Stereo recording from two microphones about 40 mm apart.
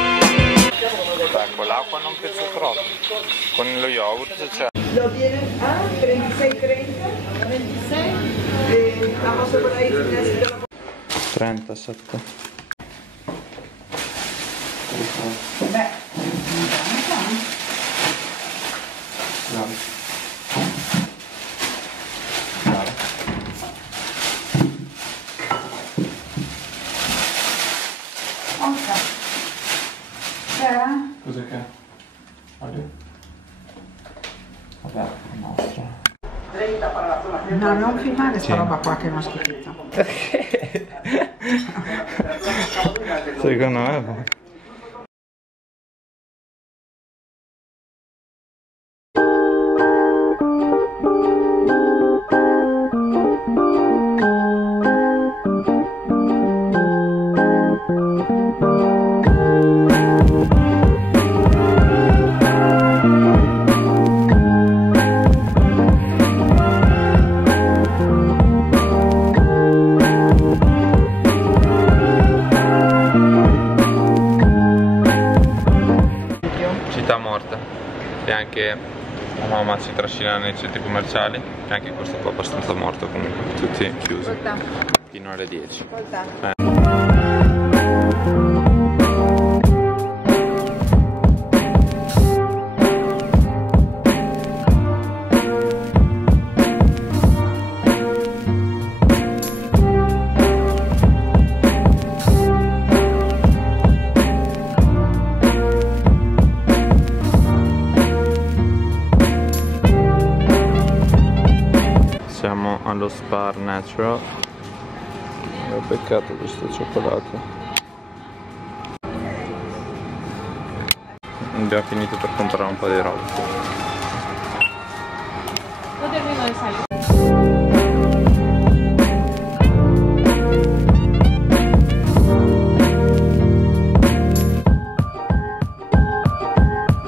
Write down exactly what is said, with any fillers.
Ecco, l'acqua non piace troppo, con lo yogurt c'è. Lo viene a trentasei trenta? ventisei? E a vostra volere trentasette. Beh, bravo. Bravo. Ok. C'era? Cos'è che è? Olio? Vabbè, è nostra. No, non filmare sta sì. roba qua che è una schifezza. Perché? Secondo me morta e anche la mamma ci trascina nei centri commerciali e anche questo qua è abbastanza morto comunque, tutti chiusi fino alle dieci. Eh. Siamo allo Spar Natural. Ho beccato questo cioccolato. Abbiamo finito per comprare un po' di roba. No termino di salire.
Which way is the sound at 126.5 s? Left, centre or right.
Centre.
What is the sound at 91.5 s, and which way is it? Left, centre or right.
Music, left.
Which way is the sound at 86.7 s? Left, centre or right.
Left.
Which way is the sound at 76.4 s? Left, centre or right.
Centre.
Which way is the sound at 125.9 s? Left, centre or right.
Centre.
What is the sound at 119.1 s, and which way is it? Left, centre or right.
Music, centre.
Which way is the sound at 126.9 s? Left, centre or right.
Left.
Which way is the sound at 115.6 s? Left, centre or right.
Centre.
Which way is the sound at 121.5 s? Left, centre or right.
Centre.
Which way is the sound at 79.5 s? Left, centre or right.
Left.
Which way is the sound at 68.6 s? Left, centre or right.
Left.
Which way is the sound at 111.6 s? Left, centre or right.
Left.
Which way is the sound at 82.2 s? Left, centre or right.
Centre.